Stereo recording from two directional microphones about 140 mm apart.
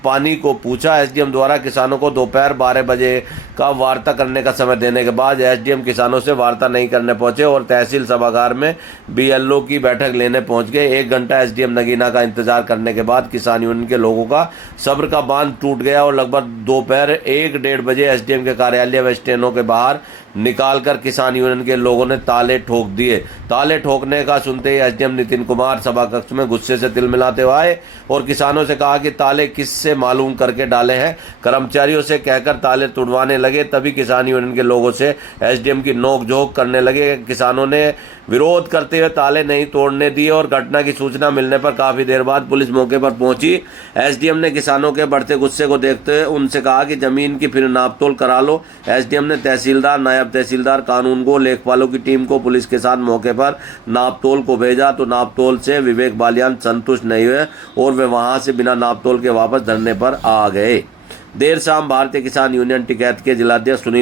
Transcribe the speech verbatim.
पानी को पूछा। एसडीएम द्वारा किसानों को दोपहर बारह बजे का वार्ता करने का समय देने के बाद एसडीएम किसानों से वार्ता नहीं करने पहुंचे और तहसील सभागार में बीएलओ की बैठक लेने पहुंच गए। एक घंटा एसडीएम नगीना का इंतजार करने के बाद किसान यूनियन के लोगों का सब्र का बांध टूट गया और लगभग दोपहर एक डेढ़ बजे एसडीएम के कार्यालय व स्टेशनों के बाहर निकालकर किसान यूनियन के लोगों ने ताले ठोक दिए। ताले ठोकने का सुनते ही एसडीएम नितिन कुमार सभा कक्ष में गुस्से से तिलमिलाते हुए आए और किसानों से कहा कि ताले किससे मालूम करके डाले हैं। कर्मचारियों से कहकर ताले तुड़वाने लगे। तभी किसान यूनियन के लोगों से एसडीएम की नोकझोंक करने लगे। किसानों ने विरोध करते हुए ताले नहीं तोड़ने दिए और घटना की सूचना मिलने पर काफी देर बाद पुलिस मौके पर पहुंची। एसडीएम ने किसानों के बढ़ते गुस्से को देखते हुए उनसे कहा कि जमीन की फिर नापतोल करा लो। एसडीएम ने तहसीलदार, नायब तहसीलदार, कानून को, लेखपालों की टीम को पुलिस के साथ मौके पर नापतोल को भेजा तो नापतोल से विवेक बालियान संतुष्ट नहीं हुए और वे वहां से बिना नापतोल के वापस धरने पर आ गए। देर शाम भारतीय किसान यूनियन टिकैत के जिलाध्यक्ष सुनील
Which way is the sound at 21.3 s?
20° right (ahead or behind).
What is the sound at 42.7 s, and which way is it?
Speech, 10° right (ahead or behind).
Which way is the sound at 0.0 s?
20° right (ahead or behind).